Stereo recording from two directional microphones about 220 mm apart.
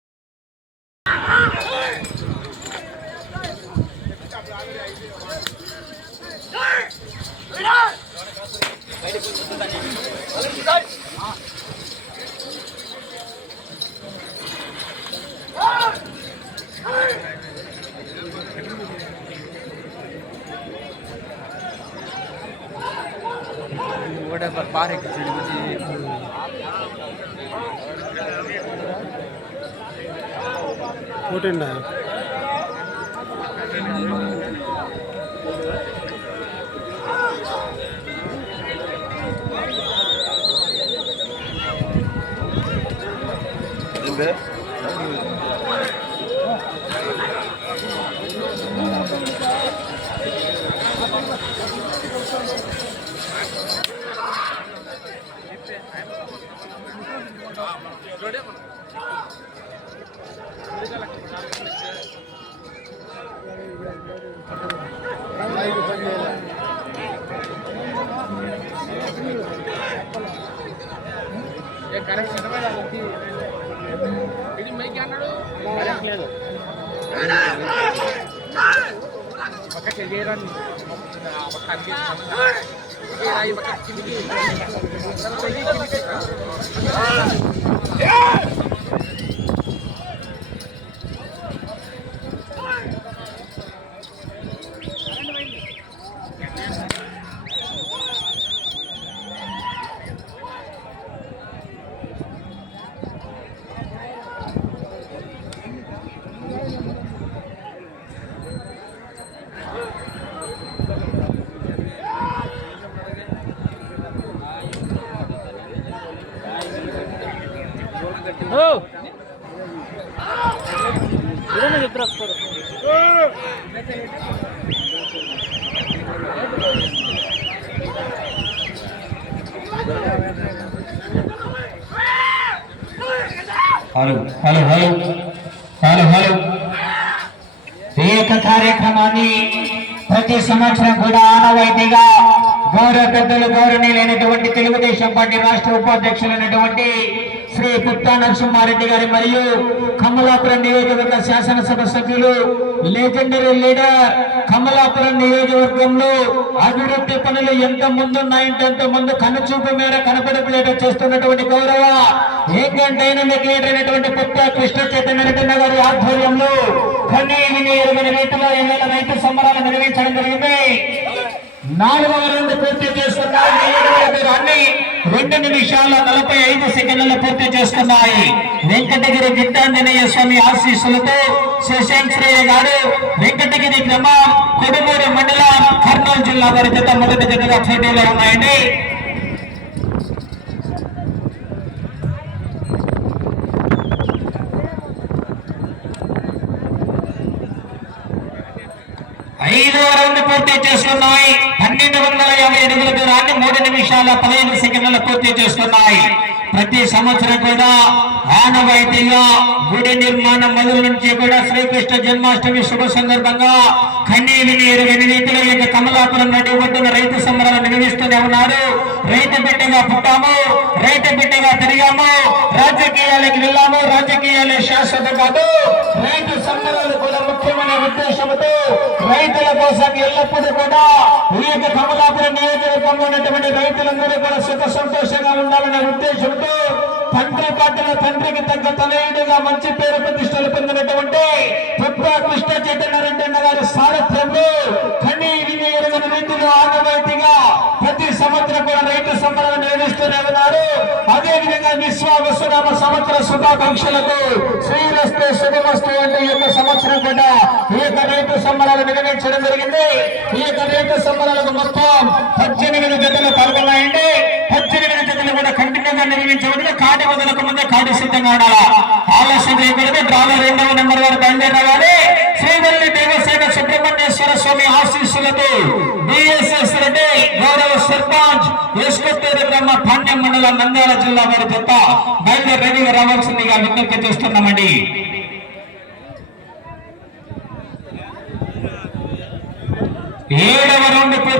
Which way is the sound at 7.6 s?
Centre (ahead or behind).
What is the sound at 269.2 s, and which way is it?
A man's voice, 60° right (ahead or behind).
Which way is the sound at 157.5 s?
50° left (ahead or behind).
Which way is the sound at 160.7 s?
50° left (ahead or behind).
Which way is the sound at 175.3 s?
60° right (ahead or behind).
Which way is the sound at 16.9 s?
30° right (ahead or behind).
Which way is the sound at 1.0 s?
5° right (ahead or behind).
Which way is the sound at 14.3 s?
10° right (ahead or behind).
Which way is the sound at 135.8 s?
60° right (ahead or behind).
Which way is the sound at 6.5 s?
Centre (ahead or behind).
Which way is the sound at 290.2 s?
55° right (ahead or behind).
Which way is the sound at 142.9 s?
45° left (ahead or behind).